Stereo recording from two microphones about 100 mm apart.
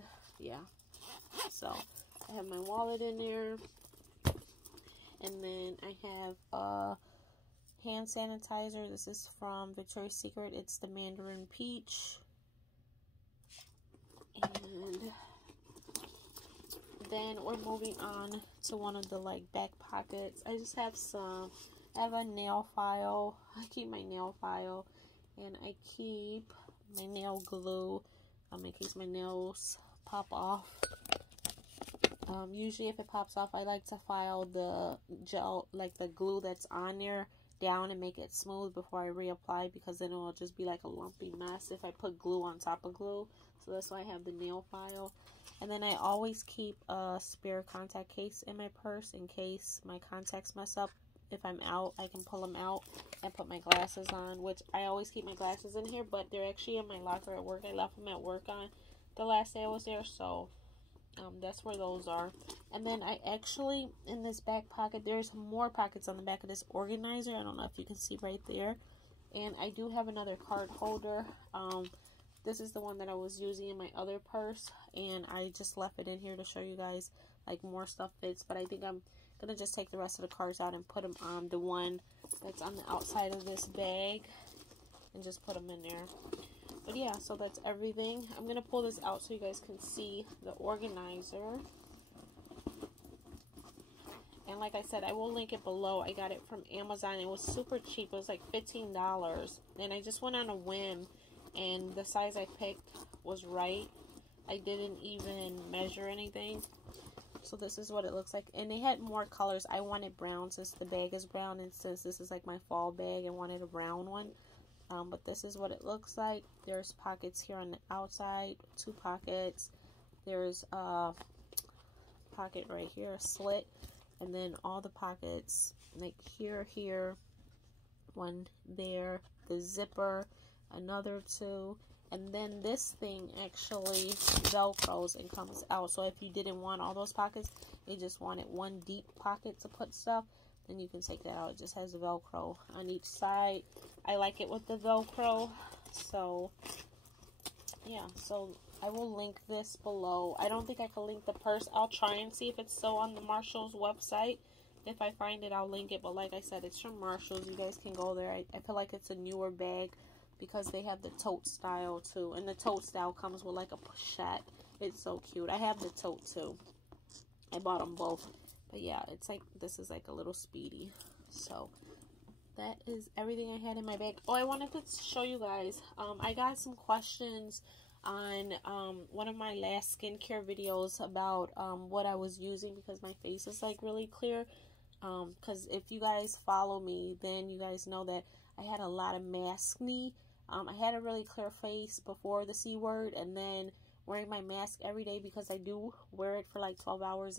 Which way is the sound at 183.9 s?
50° left (ahead or behind).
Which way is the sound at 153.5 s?
70° left (ahead or behind).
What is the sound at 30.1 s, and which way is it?
Speech, 35° left (ahead or behind).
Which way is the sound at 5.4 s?
30° left (ahead or behind).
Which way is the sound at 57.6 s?
65° left (ahead or behind).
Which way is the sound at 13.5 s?
80° left.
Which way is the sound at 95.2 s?
65° left (ahead or behind).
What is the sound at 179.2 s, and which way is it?
A woman's voice, 90° left.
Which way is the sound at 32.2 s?
40° left (ahead or behind).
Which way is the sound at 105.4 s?
60° left (ahead or behind).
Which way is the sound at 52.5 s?
45° left (ahead or behind).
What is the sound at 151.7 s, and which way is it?
Speech, 80° left.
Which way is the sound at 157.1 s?
45° left (ahead or behind).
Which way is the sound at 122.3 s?
35° left (ahead or behind).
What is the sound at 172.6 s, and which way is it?
Speech, 45° left (ahead or behind).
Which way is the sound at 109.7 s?
35° left (ahead or behind).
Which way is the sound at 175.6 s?
50° left (ahead or behind).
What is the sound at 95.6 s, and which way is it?
Speech, 55° left (ahead or behind).